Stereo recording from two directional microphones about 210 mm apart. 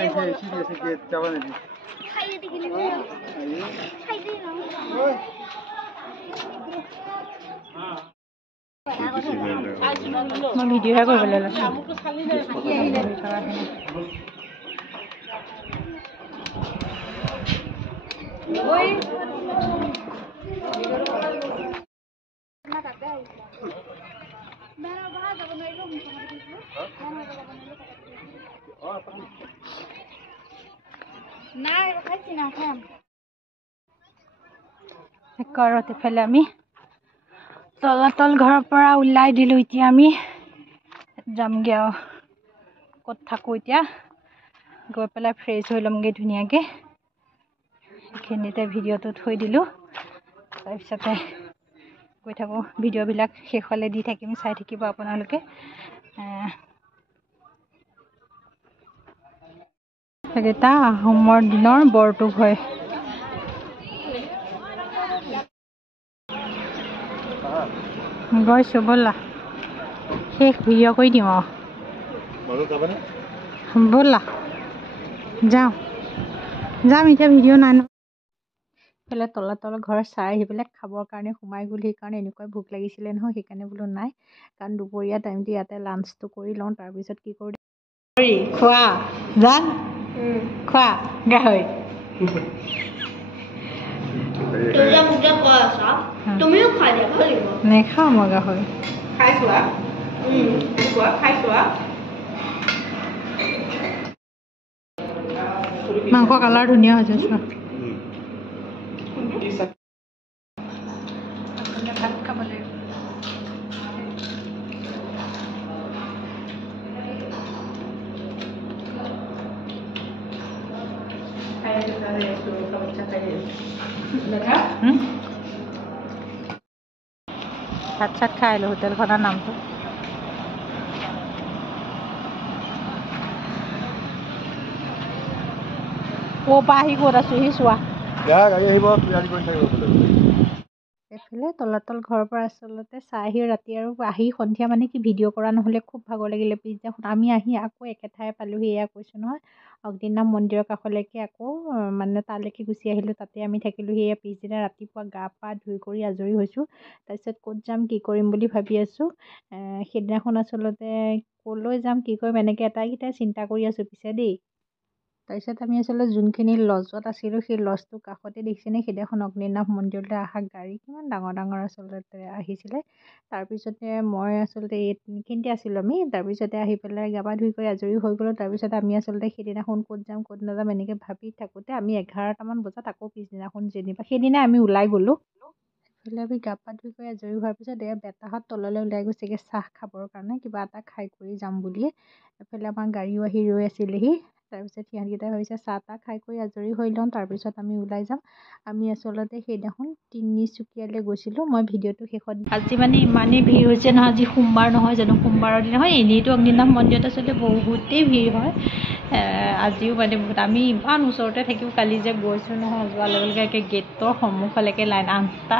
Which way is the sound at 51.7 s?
Centre (ahead or behind).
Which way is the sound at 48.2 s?
5° right (ahead or behind).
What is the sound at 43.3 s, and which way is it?
A woman's voice, centre (ahead or behind).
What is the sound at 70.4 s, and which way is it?
Speech, 10° left (ahead or behind).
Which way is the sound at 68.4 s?
5° left (ahead or behind).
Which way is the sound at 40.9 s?
Centre (ahead or behind).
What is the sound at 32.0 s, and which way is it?
A woman's voice, 45° left (ahead or behind).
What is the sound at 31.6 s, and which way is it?
Speech, 35° left (ahead or behind).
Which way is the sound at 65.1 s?
30° left (ahead or behind).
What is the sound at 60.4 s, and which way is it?
Speech, 10° right (ahead or behind).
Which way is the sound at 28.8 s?
20° left (ahead or behind).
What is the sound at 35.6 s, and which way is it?
A woman's voice, 10° right (ahead or behind).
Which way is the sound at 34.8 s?
10° right (ahead or behind).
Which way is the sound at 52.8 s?
Centre (ahead or behind).